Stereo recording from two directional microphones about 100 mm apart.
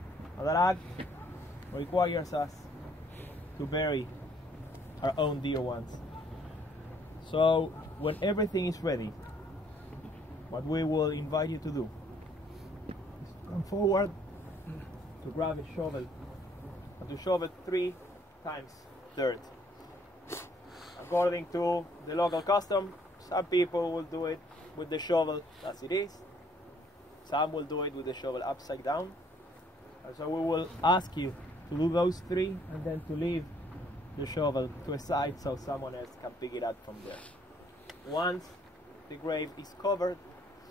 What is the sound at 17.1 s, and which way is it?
Speech, 40° left (ahead or behind).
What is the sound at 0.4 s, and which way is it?
Speech, 35° left (ahead or behind).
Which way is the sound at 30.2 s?
40° left (ahead or behind).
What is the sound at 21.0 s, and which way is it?
Speech, 25° left (ahead or behind).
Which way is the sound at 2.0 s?
40° left (ahead or behind).